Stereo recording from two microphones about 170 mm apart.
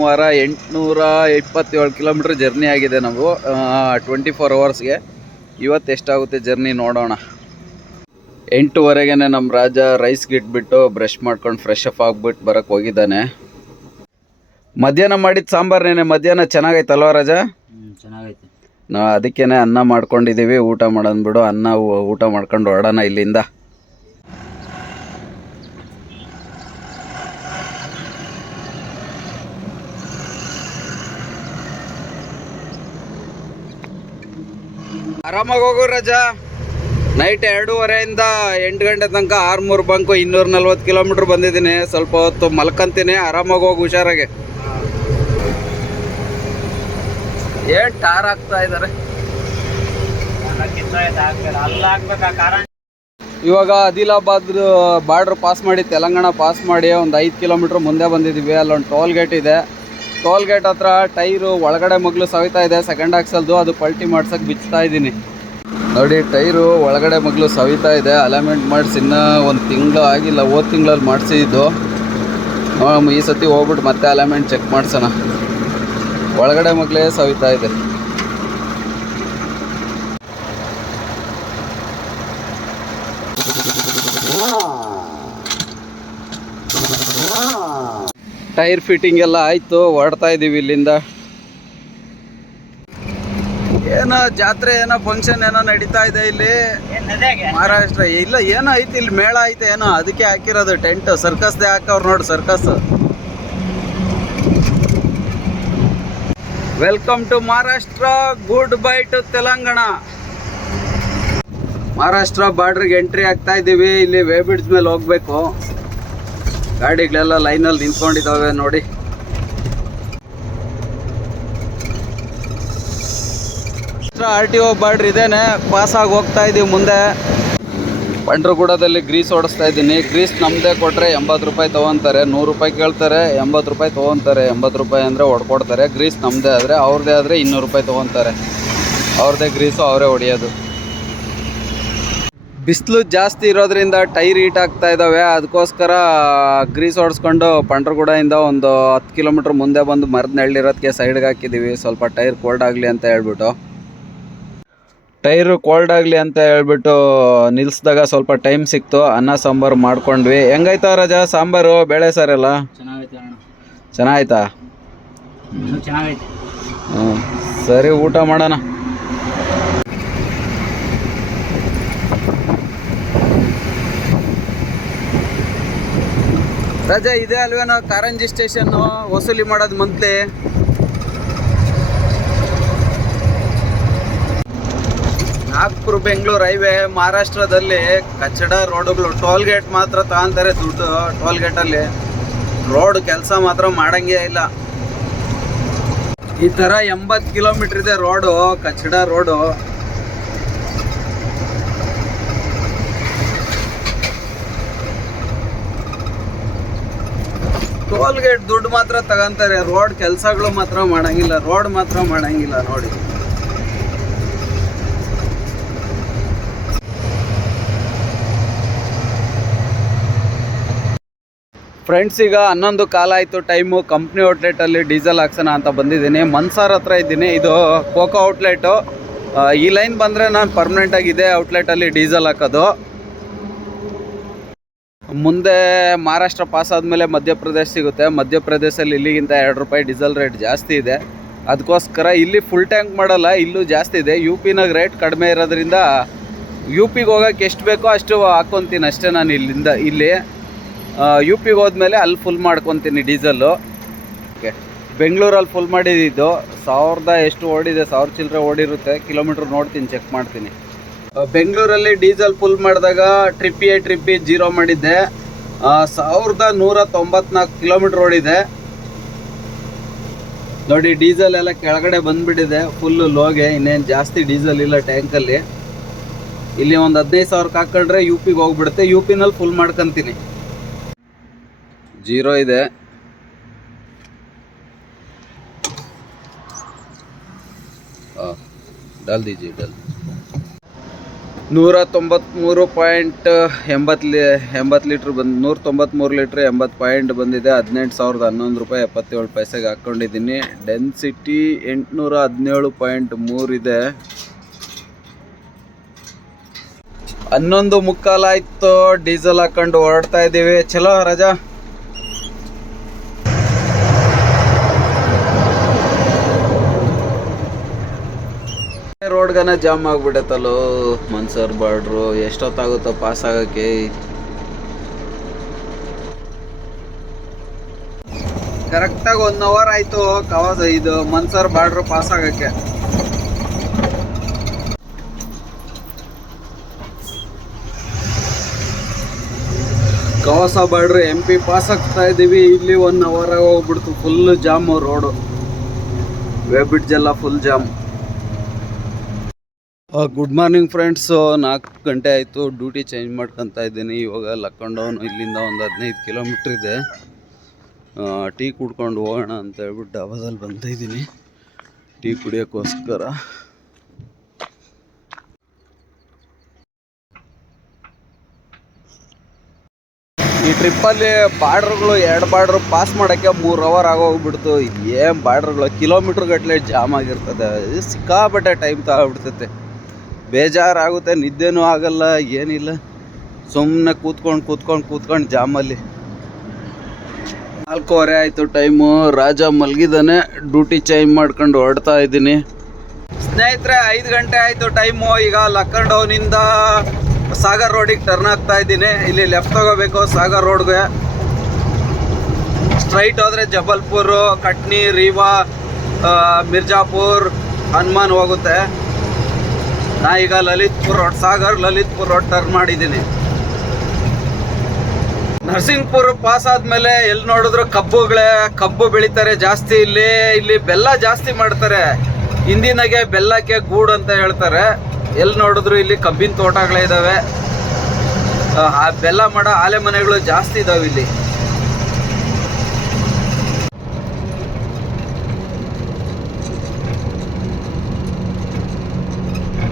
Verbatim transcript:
ವಾರ ಎಂಟುನೂರ ಇಪ್ಪತ್ತೇಳು ಕಿಲೋಮೀಟ್ರ್ ಜರ್ನಿ ಆಗಿದೆ ನಾವು ಟ್ವೆಂಟಿ ಫೋರ್ ಅವರ್ಸ್ಗೆ. ಇವತ್ತು ಎಷ್ಟಾಗುತ್ತೆ ಜರ್ನಿ ನೋಡೋಣ. ಎಂಟುವರೆಗೆ ನಮ್ಮ ರಾಜ ರೈಸ್ಗೆ ಇಟ್ಬಿಟ್ಟು ಬ್ರಷ್ ಮಾಡ್ಕೊಂಡು ಫ್ರೆಶ್ ಅಪ್ ಆಗಿಬಿಟ್ಟು ಬರೋಕ್ಕೆ ಹೋಗಿದ್ದಾನೆ. ಮಧ್ಯಾಹ್ನ ಮಾಡಿದ ಸಾಂಬಾರ್ನೇನೆ ಮಧ್ಯಾಹ್ನ ಚೆನ್ನಾಗೈತಲ್ವ ರಾಜ? ಚೆನ್ನಾಗೈತೆ. ನಾವು ಅದಕ್ಕೇ ಅನ್ನ ಮಾಡ್ಕೊಂಡಿದ್ದೀವಿ, ಊಟ ಮಾಡೋದು ಬಿಡು. ಅನ್ನ ಊಟ ಮಾಡ್ಕೊಂಡು ಹೊರಡೋಣ ಇಲ್ಲಿಂದ. ಆರಾಮಾಗಿ ಹೋಗು ರಾಜ. ನೈಟ್ ಎರಡೂವರೆಯಿಂದ ಎಂಟು ಗಂಟೆ ತನಕ ಆರ್ಮೂರು ಬಂಕು ಇನ್ನೂರ ನಲ್ವತ್ತು ಕಿಲೋಮೀಟ್ರ್ ಬಂದಿದ್ದೀನಿ. ಸ್ವಲ್ಪ ಹೊತ್ತು ಮಲ್ಕೊಂತೀನಿ, ಆರಾಮಾಗಿ ಹೋಗಿ ಹುಷಾರಾಗೆ. ಏನ್ ಟಾರ್ ಹಾಕ್ತಾ ಇದ್ದಾರೆ. ಇವಾಗ ಆದಿಲಾಬಾದ್ ಬಾರ್ಡ್ರ್ ಪಾಸ್ ಮಾಡಿ ತೆಲಂಗಾಣ ಪಾಸ್ ಮಾಡಿ ಒಂದು ಐದು ಕಿಲೋಮೀಟ್ರ್ ಮುಂದೆ ಬಂದಿದ್ದೀವಿ. ಅಲ್ಲೊಂದು ಟೋಲ್ ಗೇಟ್ ಇದೆ. ಟೋಲ್ ಗೇಟ್ ಹತ್ರ ಟೈರು ಒಳಗಡೆ ಮಗ್ಲು ಸವಿತಾ ಇದೆ. ಸೆಕೆಂಡ್ ಆಕ್ಸಲ್ದು ಅದು ಪಲ್ಟಿ ಮಾಡ್ಸಕ್ಕೆ ಬಿಚ್ತಾ ಇದ್ದೀನಿ ನೋಡಿ. ಟೈರು ಒಳಗಡೆ ಮಗ್ಲು ಸವಿತಾ ಇದೆ. ಅಲೈನ್ಮೆಂಟ್ ಮಾಡಿಸಿ ಇನ್ನೂ ಒಂದು ತಿಂಗಳು ಆಗಿಲ್ಲ. ಹೋದ ತಿಂಗಳಲ್ಲಿ ಮಾಡಿಸಿದ್ದು. ಈ ಸತಿ ಹೋಗ್ಬಿಟ್ಟು ಮತ್ತೆ ಅಲೈನ್ಮೆಂಟ್ ಚೆಕ್ ಮಾಡ್ಸೋಣ. ಒಳಗಡೆ ಮಗ್ಲೇ ಸವಿತಾ ಇದೆ. ಟೈರ್ ಫಿಟ್ಟಿಂಗ್ ಎಲ್ಲ ಆಯಿತು, ಹೊರಡ್ತಾ ಇದ್ದೀವಿ ಇಲ್ಲಿಂದ. ಏನೋ ಜಾತ್ರೆ ಏನೋ ಫಂಕ್ಷನ್ ಏನೋ ನಡೀತಾ ಇದೆ ಇಲ್ಲಿ ಮಹಾರಾಷ್ಟ್ರ. ಇಲ್ಲ ಏನೋ ಐತಿ ಇಲ್ಲಿ, ಮೇಳ ಐತೆ ಏನೋ, ಅದಕ್ಕೆ ಹಾಕಿರೋದು ಟೆಂಟ್. ಸರ್ಕಸ್ದೇ ಹಾಕವ್ರು ನೋಡಿ, circus. Welcome to Maharashtra, good by two Telangana. Maharashtra ಬಾರ್ಡ್ರಿಗೆ entry ಆಗ್ತಾ ಇದ್ದೀವಿ. ಇಲ್ಲಿ ವೇ ಬ್ರಿಡ್ಜ್ ಮೇಲೆ ಹೋಗ್ಬೇಕು. ಗಾಡಿಗಳೆಲ್ಲ ಲೈನಲ್ಲಿ ನಿಂತ್ಕೊಂಡಿದ್ದಾವೆ ನೋಡಿ. ಆರ್ ಟಿ ಒ ಬಾರ್ಡ್ರ್ ಇದೇನೆ, ಪಾಸಾಗಿ ಹೋಗ್ತಾ ಇದ್ದೀವಿ ಮುಂದೆ. ಪಂಡ್ರಗೂಡದಲ್ಲಿ ಗ್ರೀಸ್ ಓಡಿಸ್ತಾ ಇದ್ದೀನಿ. ಗ್ರೀಸ್ ನಮ್ಮದೇ ಕೊಟ್ಟರೆ ಎಂಬತ್ತು ರೂಪಾಯಿ ತೊಗೊತಾರೆ. ನೂರು ರೂಪಾಯಿ ಕೇಳ್ತಾರೆ, ಎಂಬತ್ತು ರೂಪಾಯಿ ತೊಗೊತಾರೆ. ಎಂಬತ್ತು ರೂಪಾಯಿ ಅಂದರೆ ಹೊಡ್ಕೊಡ್ತಾರೆ. ಗ್ರೀಸ್ ನಮ್ಮದೇ ಆದರೆ, ಅವ್ರದ್ದೇ ಆದರೆ ಇನ್ನೂರು ರೂಪಾಯಿ ತೊಗೊತಾರೆ. ಅವ್ರದ್ದೇ ಗ್ರೀಸು ಅವರೇ ಹೊಡೆಯೋದು. ಬಿಸಿಲು ಜಾಸ್ತಿ ಇರೋದ್ರಿಂದ ಟೈರ್ ಹೀಟ್ ಆಗ್ತಾ ಇದ್ದಾವೆ. ಅದಕ್ಕೋಸ್ಕರ ಗ್ರೀಸ್ ಹೊಡೆಸ್ಕೊಂಡು ಪಂಡ್ರಗೂಡದಿಂದ ಒಂದು ಹತ್ತು ಕಿಲೋಮೀಟ್ರ್ ಮುಂದೆ ಬಂದು ಮರದ ನೆರಳಿರೋದಕ್ಕೆ ಸೈಡ್ಗೆ ಹಾಕಿದ್ದೀವಿ. ಸ್ವಲ್ಪ ಟೈರ್ ಕೋಲ್ಡ್ ಆಗಲಿ ಅಂತ ಹೇಳ್ಬಿಟ್ಟು ಟೈರು ಕೋಲ್ಡ್ ಆಗಲಿ ಅಂತ ಹೇಳ್ಬಿಟ್ಟು ನಿಲ್ಲಿಸಿದಾಗ ಸ್ವಲ್ಪ ಟೈಮ್ ಸಿಕ್ತು. ಅನ್ನ ಸಾಂಬಾರು ಮಾಡ್ಕೊಂಡ್ವಿ. ಹೆಂಗಾಯ್ತಾ ರಾಜ ಸಾಂಬಾರು, ಬೇಳೆ ಸಾರೆಲ್ಲ? ಚೆನ್ನಾಯ್ತಾ? ಹ್ಞೂ ಸರಿ, ಊಟ ಮಾಡೋಣ. ರಾಜ ಇದೆ ಅಲ್ವೇನೋ ಕಾರಂಜಿ ಸ್ಟೇಷನ್ನು ವಸೂಲಿ ಮಾಡೋದು ಮಂತ್ಲಿ. ನಾಗ್ಪುರ್ ಬೆಂಗಳೂರು ಹೈವೇ ಮಹಾರಾಷ್ಟ್ರದಲ್ಲಿ ಕಚ್ಚಡ ರೋಡುಗಳು. ಟೋಲ್ ಗೇಟ್ ಮಾತ್ರ ತಗೊಂತಾರೆ ದುಡ್ಡು. ಟೋಲ್ ಗೇಟಲ್ಲಿ ರೋಡ್ ಕೆಲಸ ಮಾತ್ರ ಮಾಡಂಗೇ ಇಲ್ಲ. ಈ ಥರ ಎಂಬತ್ತು ಕಿಲೋಮೀಟ್ರ್ ಇದೆ ರೋಡು, ಕಚ್ಚಡ ರೋಡು. ಟೋಲ್ ಗೇಟ್ ದುಡ್ಡು ಮಾತ್ರ ತಗೊಂತಾರೆ, ರೋಡ್ ಕೆಲಸಗಳು ಮಾತ್ರ ಮಾಡಂಗಿಲ್ಲ. ರೋಡ್ ಮಾತ್ರ ಮಾಡಂಗಿಲ್ಲ ನೋಡಿ. ಫ್ರೆಂಡ್ಸ್, ಈಗ ಹನ್ನೊಂದು ಕಾಲ ಆಯಿತು ಟೈಮು. ಕಂಪ್ನಿ ಔಟ್ಲೆಟಲ್ಲಿ ಡೀಸೆಲ್ ಹಾಕ್ಸೋಣ ಅಂತ ಬಂದಿದ್ದೀನಿ. ಮನ್ಸಾರ್ ಹತ್ರ ಇದ್ದೀನಿ. ಇದು ಕೋಕೋ ಔಟ್ಲೆಟು. ಈ ಲೈನ್ ಬಂದರೆ ನಾನು ಪರ್ಮನೆಂಟಾಗಿ ಇದೇ ಔಟ್ಲೆಟಲ್ಲಿ ಡೀಸೆಲ್ ಹಾಕೋದು. ಮುಂದೆ ಮಹಾರಾಷ್ಟ್ರ ಪಾಸ್ ಆದಮೇಲೆ ಮಧ್ಯಪ್ರದೇಶ ಸಿಗುತ್ತೆ. ಮಧ್ಯಪ್ರದೇಶಲ್ಲಿ ಇಲ್ಲಿಗಿಂತ ಎರಡು ರೂಪಾಯಿ ಡೀಸೆಲ್ ರೇಟ್ ಜಾಸ್ತಿ ಇದೆ. ಅದಕ್ಕೋಸ್ಕರ ಇಲ್ಲಿ ಫುಲ್ ಟ್ಯಾಂಕ್ ಮಾಡಲ್ಲ, ಇಲ್ಲೂ ಜಾಸ್ತಿ ಇದೆ. ಯು ಪಿನಾಗ ರೇಟ್ ಕಡಿಮೆ ಇರೋದ್ರಿಂದ ಯು ಪಿಗೆ ಹೋಗೋಕ್ಕೆ ಎಷ್ಟು ಬೇಕೋ ಅಷ್ಟು ಹಾಕ್ಕೊತೀನಿ ಅಷ್ಟೇ. ನಾನು ಇಲ್ಲಿಂದ ಇಲ್ಲಿ ಯು ಪಿಗೆ ಹೋದ್ಮೇಲೆ ಅಲ್ಲಿ ಫುಲ್ ಮಾಡ್ಕೊತೀನಿ ಡೀಸೆಲ್ಲು. ಓಕೆ, ಬೆಂಗಳೂರಲ್ಲಿ ಫುಲ್ ಮಾಡಿದ್ದು ಸಾವಿರದ ಎಷ್ಟು ಓಡಿದೆ, ಸಾವಿರ ಚಿಲ್ಲರೆ ಓಡಿರುತ್ತೆ. ಕಿಲೋಮೀಟ್ರ್ ನೋಡ್ತೀನಿ, ಚೆಕ್ ಮಾಡ್ತೀನಿ. ಬೆಂಗಳೂರಲ್ಲಿ ಡೀಸೆಲ್ ಫುಲ್ ಮಾಡಿದಾಗ trip A trip B zero ಮಾಡಿದ್ದೆ. ಸಾವಿರದ ನೂರ ತೊಂಬತ್ನಾಲ್ಕು ಕಿಲೋಮೀಟ್ರ್ ಓಡಿದೆ ನೋಡಿ. ಡೀಸೆಲ್ ಎಲ್ಲ ಕೆಳಗಡೆ ಬಂದುಬಿಟ್ಟಿದೆ ಫುಲ್ಲು ಲೋಗೆ. ಇನ್ನೇನು ಜಾಸ್ತಿ ಡೀಸೆಲ್ ಇಲ್ಲ ಟ್ಯಾಂಕಲ್ಲಿ. ಇಲ್ಲಿ ಒಂದು ಹದಿನೈದು ಸಾವಿರಕ್ಕೆ ಹಾಕೊಂಡ್ರೆ ಯು ಪಿಗೆ ಹೋಗ್ಬಿಡುತ್ತೆ. ಯು ಪಿನಲ್ಲಿ ಫುಲ್ ಮಾಡ್ಕೊತೀನಿ. ಜೀರೋ ಇದೆ. ಡಲ್ ದೀಜಿ ಡಲ್ ನೂರ ತೊಂಬತ್ತ್ಮೂರು ಪಾಯಿಂಟ್ ಎಂಬತ್ತು ಲಿ ಎಂಬತ್ತು ಲೀಟ್ರ್ ಬಂದು ನೂರ ತೊಂಬತ್ತ್ಮೂರು ಲೀಟ್ರ್ ಎಂಬತ್ತು ಪಾಯಿಂಟ್ ಬಂದಿದೆ. ಹದಿನೆಂಟು ಸಾವಿರದ ಹನ್ನೊಂದು ರೂಪಾಯಿ ಎಪ್ಪತ್ತೇಳು ಪೈಸೆಗೆ ಹಾಕ್ಕೊಂಡಿದ್ದೀನಿ. ಡೆನ್ಸಿಟಿ ಎಂಟುನೂರ ಹದಿನೇಳು ಪಾಯಿಂಟ್ ಮೂರು ಇದೆ. ಹನ್ನೊಂದು ಮುಕ್ಕಾಲಾಯ್ತು. ಡೀಸೆಲ್ ಹಾಕೊಂಡು ಹೊರಡ್ತಾ ಇದ್ದೀವಿ. ಚಲೋ ರಾಜಾ. ರೋಡ್ಗನ jam ಆಗಿಬಿಟ್ಟೈತಲ್ಲೋ ಮನ್ಸರ್ border. ಎಷ್ಟೊತ್ತಾಗುತ್ತೋ ಪಾಸ್ ಆಗೋಕ್ಕೆ. ಕರೆಕ್ಟಾಗಿ ಒನ್ ಅವರ್ ಆಯಿತು ಕವಾಸ ಇದು ಮನ್ಸರ್ ಬಾರ್ಡ್ರು ಪಾಸ್ ಆಗೋಕ್ಕೆ. Khwaja border M P pass ಆಗ್ತಾ ಇದ್ದೀವಿ. ಇಲ್ಲಿ ಒನ್ ಅವರ್ ಹೋಗ್ಬಿಡ್ತು. Full jam road. Way bridge ಎಲ್ಲ full jam. Good morning friends. ನಾಲ್ಕು ಗಂಟೆ ಆಯಿತು. ಡ್ಯೂಟಿ ಚೇಂಜ್ ಮಾಡ್ಕೊತಾ ಇದ್ದೀನಿ. ಇವಾಗ ಲಕ್ಕಂಡೌನ್ ಇಲ್ಲಿಂದ ಒಂದು ಹದಿನೈದು ಕಿಲೋಮೀಟ್ರ್ ಇದೆ. ಟೀ ಕುಡ್ಕೊಂಡು ಹೋಗೋಣ ಅಂತ ಹೇಳ್ಬಿಟ್ಟು ಡಾಬಾದಲ್ಲಿ ಬಂದಿದ್ದೀನಿ ಟೀ ಕುಡಿಯೋಕ್ಕೋಸ್ಕರ. ಈ ಟ್ರಿಪ್ಪಲ್ಲಿ ಬಾರ್ಡ್ರುಗಳು ಎರಡು ಬಾರ್ಡ್ರು ಪಾಸ್ ಮಾಡೋಕ್ಕೆ ಮೂರು ಅವರ್ ಆಗೋಗ್ಬಿಡ್ತು. ಏನು ಬಾರ್ಡ್ರುಗಳು ಕಿಲೋಮೀಟ್ರ್ ಗಟ್ಟಲೆ ಜಾಮ್ ಆಗಿರ್ತದೆ. ಸಿಕ್ಕಾಪಟ್ಟೆ ಟೈಮ್ ತಗೊಬಿಡ್ತೈತೆ. ಬೇಜಾರಾಗುತ್ತೆ. ನಿದ್ದೆನೂ ಆಗಲ್ಲ, ಏನಿಲ್ಲ. ಸುಮ್ಮನೆ ಕೂತ್ಕೊಂಡು ಕೂತ್ಕೊಂಡು ಕೂತ್ಕೊಂಡು ಜಾಮಲ್ಲಿ. ನಾಲ್ಕೂವರೆ ಆಯಿತು ಟೈಮು. ರಾಜ ಮಲಗಿದ್ದಾನೆ. ಡ್ಯೂಟಿ ಚೇಂಜ್ ಮಾಡ್ಕೊಂಡು ಹೊರಡ್ತಾ ಇದ್ದೀನಿ. ಸ್ನೇಹಿತರೆ, ಐದು ಗಂಟೆ ಆಯಿತು ಟೈಮು. ಈಗ ಲಕ್ಕಂಡೌನಿಂದ ಸಾಗರ್ ರೋಡಿಗೆ ಟರ್ನ್ ಆಗ್ತಾ ಇದ್ದೀನಿ. ಇಲ್ಲಿ ಲೆಫ್ಟ್ ತಗೋಬೇಕು ಸಾಗರ್ ರೋಡ್ಗೆ. ಸ್ಟ್ರೈಟ್ ಹೋದರೆ ಜಬಲ್ಪುರು, ಕಟ್ನಿ, ರೀವಾ, ಮಿರ್ಜಾಪುರ್, ಹನುಮಾನ್ ಹೋಗುತ್ತೆ. ನಾ ಈಗ ಲಲಿತ್ಪುರ್ ರೋಡ್, ಸಾಗರ್ ಲಲಿತ್ಪುರ್ ರೋಡ್ ಟರ್ನ್ ಮಾಡಿದ್ದೀನಿ. ನರಸಿಂಗಪುರ ಪಾಸ್ ಆದಮೇಲೆ ಎಲ್ಲಿ ನೋಡಿದ್ರು ಕಬ್ಬುಗಳೇ. ಕಬ್ಬು ಬೆಳೀತಾರೆ ಜಾಸ್ತಿ ಇಲ್ಲಿ. ಇಲ್ಲಿ ಬೆಲ್ಲ ಜಾಸ್ತಿ ಮಾಡ್ತಾರೆ. ಹಿಂದಿನಾಗೆ ಬೆಲ್ಲಕ್ಕೆ ಗೂಡು ಅಂತ ಹೇಳ್ತಾರೆ. ಎಲ್ಲಿ ನೋಡಿದ್ರು ಇಲ್ಲಿ ಕಬ್ಬಿನ ತೋಟಗಳೇ ಇದ್ದಾವೆ. ಆ ಬೆಲ್ಲ ಮಾಡೋ ಆಲೆ ಮನೆಗಳು ಜಾಸ್ತಿ ಇದ್ದಾವೆ ಇಲ್ಲಿ.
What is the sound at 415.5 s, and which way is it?
Speech, 10° left (ahead or behind).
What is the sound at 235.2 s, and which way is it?
Speech, 10° left (ahead or behind).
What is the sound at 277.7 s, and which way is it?
Speech, 25° left (ahead or behind).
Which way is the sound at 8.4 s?
5° left (ahead or behind).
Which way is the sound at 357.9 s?
15° left (ahead or behind).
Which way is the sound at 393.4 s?
10° left (ahead or behind).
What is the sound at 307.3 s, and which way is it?
Speech, 10° left (ahead or behind).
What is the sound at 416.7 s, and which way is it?
Speech, 10° left (ahead or behind).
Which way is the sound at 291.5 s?
5° left (ahead or behind).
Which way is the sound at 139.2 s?
10° left (ahead or behind).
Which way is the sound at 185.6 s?
5° left (ahead or behind).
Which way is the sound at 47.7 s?
10° left (ahead or behind).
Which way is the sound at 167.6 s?
10° left (ahead or behind).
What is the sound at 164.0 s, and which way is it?
Speech, 10° left (ahead or behind).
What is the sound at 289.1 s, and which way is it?
Speech, 5° left (ahead or behind).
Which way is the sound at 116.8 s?
5° left (ahead or behind).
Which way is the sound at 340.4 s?
5° left (ahead or behind).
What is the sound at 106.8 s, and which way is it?
Speech, 10° left (ahead or behind).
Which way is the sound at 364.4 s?
10° left (ahead or behind).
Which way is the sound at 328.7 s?
15° left (ahead or behind).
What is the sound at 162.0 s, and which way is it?
Speech, 10° left (ahead or behind).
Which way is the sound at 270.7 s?
30° left (ahead or behind).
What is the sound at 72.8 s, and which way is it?
Speech, centre (ahead or behind).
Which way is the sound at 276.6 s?
30° left (ahead or behind).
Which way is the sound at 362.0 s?
5° left (ahead or behind).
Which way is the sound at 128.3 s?
5° left (ahead or behind).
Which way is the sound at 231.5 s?
5° left (ahead or behind).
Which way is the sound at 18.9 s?
10° left (ahead or behind).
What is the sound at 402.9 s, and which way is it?
Speech, 5° left (ahead or behind).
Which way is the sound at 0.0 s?
5° left (ahead or behind).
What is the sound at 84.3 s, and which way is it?
Chainsaw, centre (ahead or behind).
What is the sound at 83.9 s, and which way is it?
Vehicle, centre (ahead or behind).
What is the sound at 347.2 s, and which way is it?
Speech, 15° left (ahead or behind).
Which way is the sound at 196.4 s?
10° left (ahead or behind).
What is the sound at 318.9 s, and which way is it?
Speech, 5° left (ahead or behind).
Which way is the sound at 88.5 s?
5° left (ahead or behind).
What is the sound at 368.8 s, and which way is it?
Cricket, 20° left (ahead or behind).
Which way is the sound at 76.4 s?
Centre (ahead or behind).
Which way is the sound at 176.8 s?
20° left (ahead or behind).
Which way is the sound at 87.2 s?
Centre (ahead or behind).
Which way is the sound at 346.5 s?
15° left (ahead or behind).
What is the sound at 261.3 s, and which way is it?
Speech, 5° left (ahead or behind).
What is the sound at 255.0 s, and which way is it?
Speech, 10° left (ahead or behind).